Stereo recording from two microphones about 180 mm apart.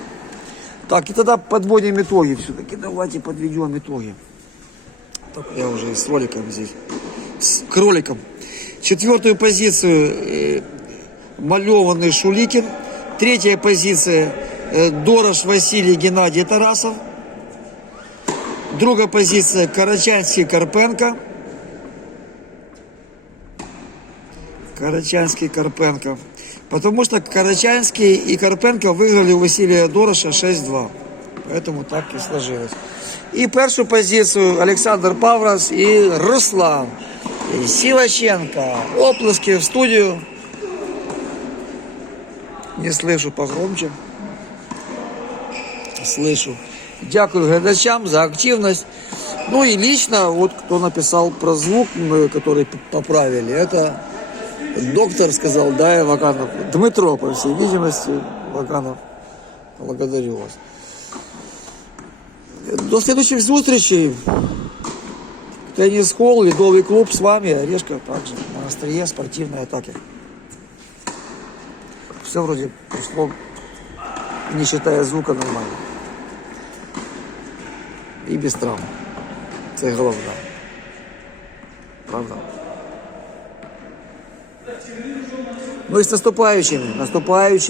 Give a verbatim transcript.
Так, и тогда подводим итоги все-таки. Давайте подведем итоги. Так, я уже с роликом здесь. С кроликом. Четвертую позицию э, малеванный Шуликин. Третья позиция э, Дорош Василий Геннадий Тарасов. Другая позиция Карачанский Карпенко. Карачанский Карпенко. Потому что Карачанский и Карпенко выиграли у Василия Дороша шесть-два. Поэтому так и сложилось. И первую позицию Александр Паврос и Руслан Силаченко. Оплески в студию. Не слышу, погромче. Слышу. Дякую глядачам за активность. Ну и лично, вот кто написал про звук, который поправили, это доктор сказал, да, Ваканов. Дмитро, по всей видимости, Ваканов. Благодарю вас. До следующих встреч. Теннис-холл, ледовый клуб с вами. Орешка также на острие спортивной атаки. Все вроде пришло, не считая звука, нормально. И без травм. Це головне. Правда? Ну и с наступающими, наступающими.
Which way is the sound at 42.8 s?
25° right (ahead or behind).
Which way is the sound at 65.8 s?
25° right (ahead or behind).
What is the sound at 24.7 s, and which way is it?
Speech, 50° right (ahead or behind).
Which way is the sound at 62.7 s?
25° right (ahead or behind).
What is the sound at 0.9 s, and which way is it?
A man's voice, 30° right (ahead or behind).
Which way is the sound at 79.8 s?
25° right (ahead or behind).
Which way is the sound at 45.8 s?
40° right (ahead or behind).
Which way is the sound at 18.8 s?
50° right (ahead or behind).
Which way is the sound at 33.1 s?
25° right (ahead or behind).